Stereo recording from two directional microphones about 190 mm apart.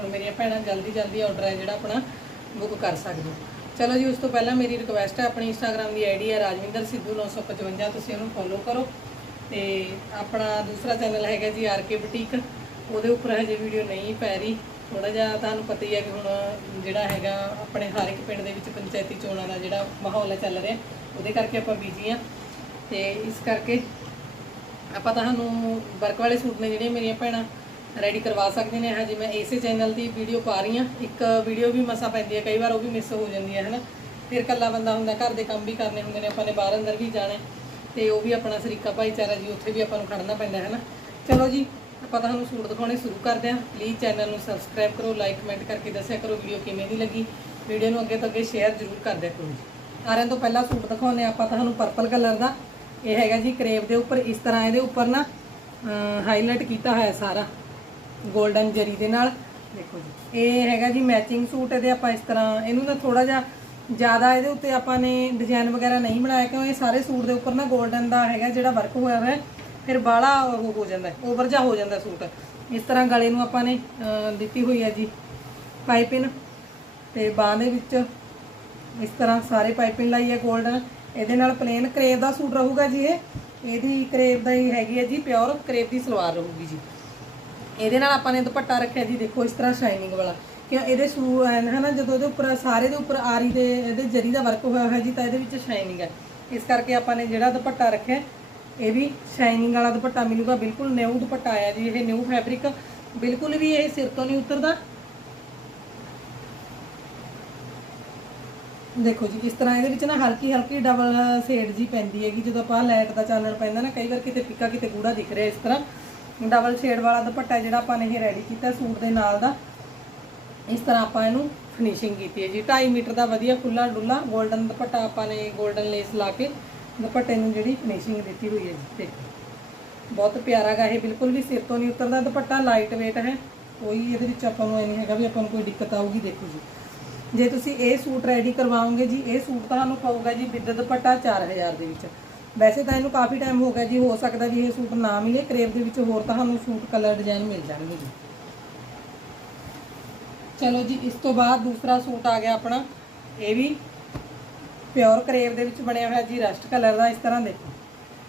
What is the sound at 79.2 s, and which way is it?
Speech, 10° right (ahead or behind).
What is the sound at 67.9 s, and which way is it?
A woman's voice, 15° right (ahead or behind).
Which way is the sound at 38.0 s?
Centre (ahead or behind).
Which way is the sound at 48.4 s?
Centre (ahead or behind).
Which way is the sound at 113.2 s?
15° right (ahead or behind).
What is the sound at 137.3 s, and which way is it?
A woman's voice, 15° right (ahead or behind).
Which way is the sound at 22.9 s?
Centre (ahead or behind).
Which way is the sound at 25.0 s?
Centre (ahead or behind).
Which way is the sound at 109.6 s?
20° right (ahead or behind).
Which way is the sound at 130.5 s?
10° right (ahead or behind).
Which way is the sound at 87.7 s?
Centre (ahead or behind).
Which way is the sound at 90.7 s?
15° right (ahead or behind).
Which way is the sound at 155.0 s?
15° right (ahead or behind).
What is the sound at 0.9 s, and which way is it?
Speech, centre (ahead or behind).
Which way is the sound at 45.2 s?
Centre (ahead or behind).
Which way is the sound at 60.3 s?
10° right (ahead or behind).